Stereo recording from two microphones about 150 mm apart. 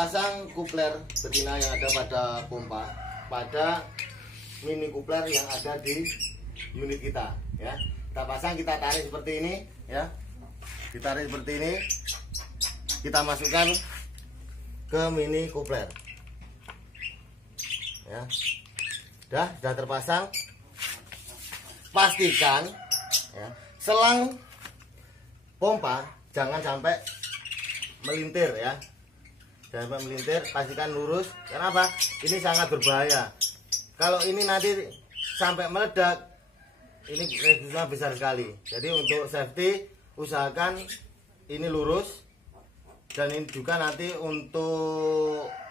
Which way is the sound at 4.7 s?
15° left (ahead or behind).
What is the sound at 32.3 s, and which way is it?
Speech, 15° right (ahead or behind).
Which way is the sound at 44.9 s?
20° left (ahead or behind).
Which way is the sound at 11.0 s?
15° right (ahead or behind).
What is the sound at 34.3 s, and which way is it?
Speech, 20° right (ahead or behind).